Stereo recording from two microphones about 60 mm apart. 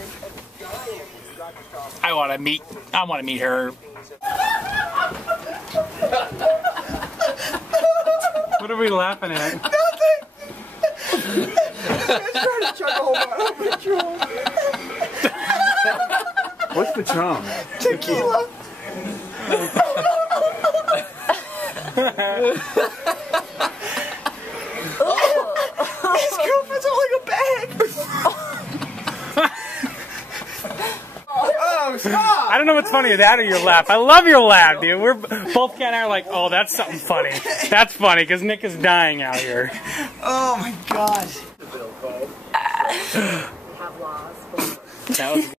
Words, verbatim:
I want to meet. I want to meet her. What are we laughing at? Nothing. I'm trying to chug a whole bottle of Patron. What's Patron? Tequila. His girlfriend's holding a bag. Oh, stop! I don't know what's funnier, that or your laugh. I love your laugh, dude. We're both Kat and I are like, oh, that's something funny. That's funny because Nick is dying out here. Oh my god. Have laws. That was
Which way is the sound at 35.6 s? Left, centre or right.
Centre.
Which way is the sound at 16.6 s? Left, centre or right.
Left.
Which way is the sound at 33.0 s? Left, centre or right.
Left.